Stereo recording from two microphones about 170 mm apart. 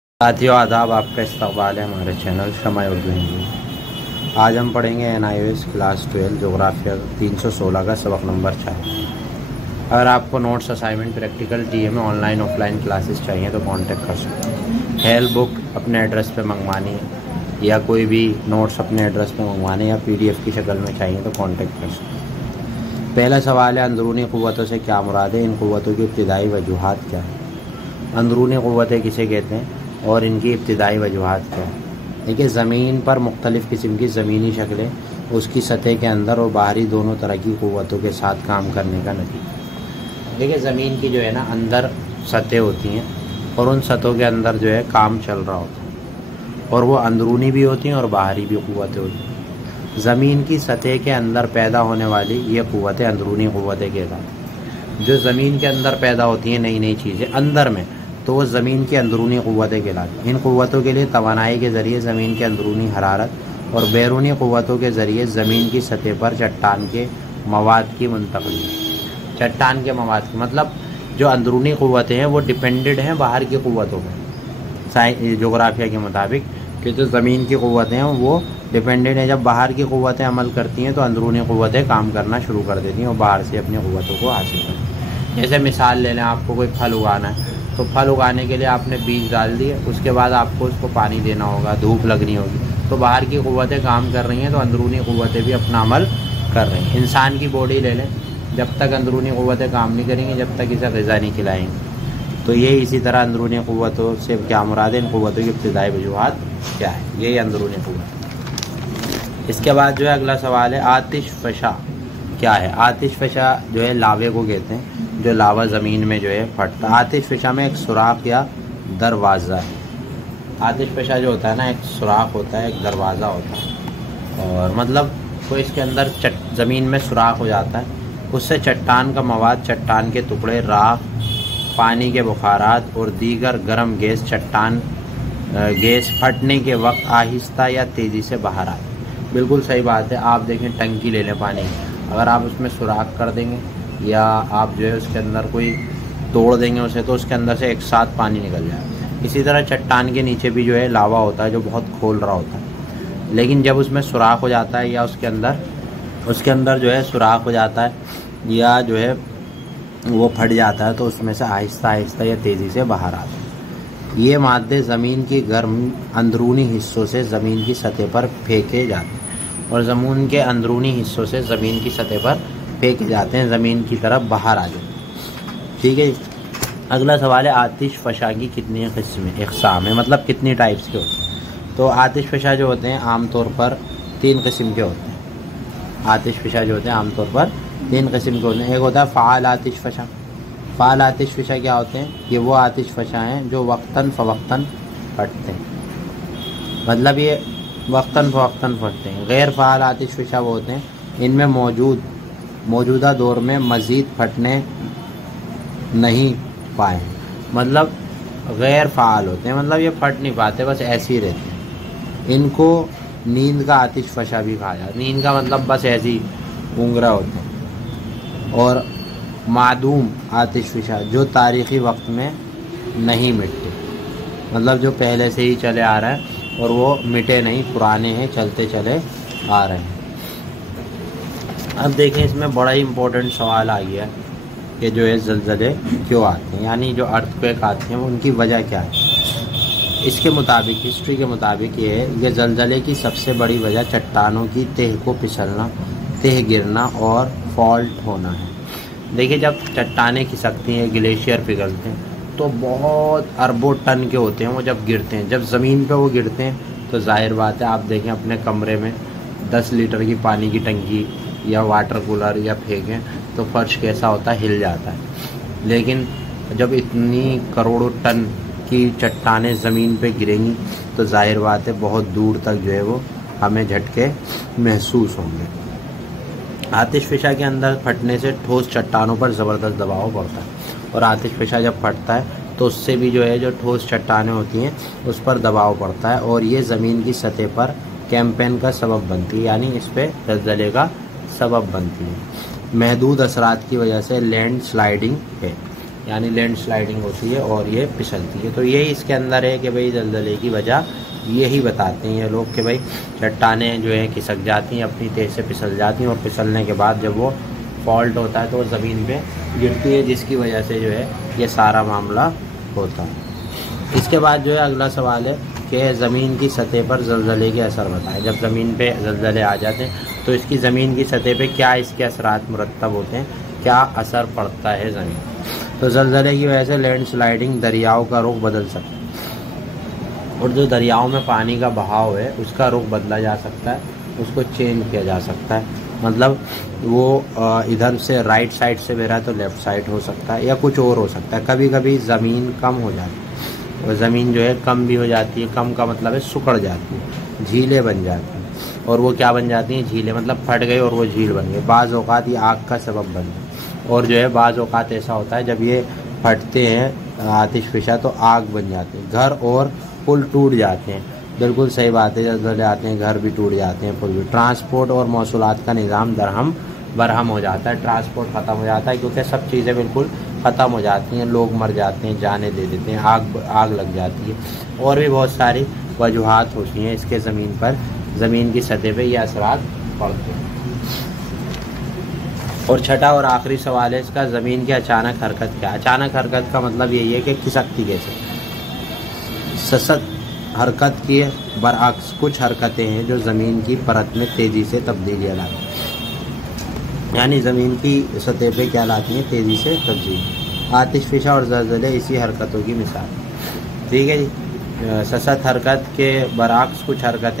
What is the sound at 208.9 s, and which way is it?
A man's voice, 20° left (ahead or behind).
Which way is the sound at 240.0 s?
20° left (ahead or behind).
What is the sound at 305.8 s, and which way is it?
Speech, 15° left (ahead or behind).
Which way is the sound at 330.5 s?
10° right (ahead or behind).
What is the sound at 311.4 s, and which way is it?
Speech, 5° left (ahead or behind).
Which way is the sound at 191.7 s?
25° left (ahead or behind).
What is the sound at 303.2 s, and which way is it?
Speech, centre (ahead or behind).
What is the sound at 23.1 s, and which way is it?
Speech, 25° left (ahead or behind).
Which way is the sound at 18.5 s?
15° left (ahead or behind).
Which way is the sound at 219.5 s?
Centre (ahead or behind).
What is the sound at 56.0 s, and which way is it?
A man's voice, 5° left (ahead or behind).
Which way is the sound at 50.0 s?
15° left (ahead or behind).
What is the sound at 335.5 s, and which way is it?
A man's voice, 10° left (ahead or behind).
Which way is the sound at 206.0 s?
20° left (ahead or behind).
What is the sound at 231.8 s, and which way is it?
Speech, 15° right (ahead or behind).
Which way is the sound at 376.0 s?
20° left (ahead or behind).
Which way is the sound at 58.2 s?
15° left (ahead or behind).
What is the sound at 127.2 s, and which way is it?
A man's voice, 15° right (ahead or behind).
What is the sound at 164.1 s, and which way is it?
A man's voice, 20° left (ahead or behind).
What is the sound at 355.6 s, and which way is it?
Speech, 20° left (ahead or behind).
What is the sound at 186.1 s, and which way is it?
A man's voice, 20° left (ahead or behind).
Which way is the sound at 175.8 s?
20° left (ahead or behind).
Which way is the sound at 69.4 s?
15° right (ahead or behind).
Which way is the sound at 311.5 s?
10° left (ahead or behind).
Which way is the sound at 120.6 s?
25° right (ahead or behind).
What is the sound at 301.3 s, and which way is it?
Speech, 15° right (ahead or behind).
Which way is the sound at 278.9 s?
20° left (ahead or behind).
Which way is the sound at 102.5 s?
15° left (ahead or behind).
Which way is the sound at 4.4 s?
20° left (ahead or behind).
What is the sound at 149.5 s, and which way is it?
Speech, 15° right (ahead or behind).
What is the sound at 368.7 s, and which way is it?
A man's voice, 10° right (ahead or behind).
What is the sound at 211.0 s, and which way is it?
A man's voice, 20° left (ahead or behind).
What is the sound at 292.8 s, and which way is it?
Speech, 20° left (ahead or behind).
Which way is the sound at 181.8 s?
15° left (ahead or behind).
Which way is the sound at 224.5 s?
25° left (ahead or behind).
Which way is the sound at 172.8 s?
20° left (ahead or behind).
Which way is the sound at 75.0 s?
15° left (ahead or behind).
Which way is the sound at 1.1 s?
15° left (ahead or behind).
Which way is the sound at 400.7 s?
20° left (ahead or behind).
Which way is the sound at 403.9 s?
20° right (ahead or behind).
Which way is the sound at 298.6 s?
10° right (ahead or behind).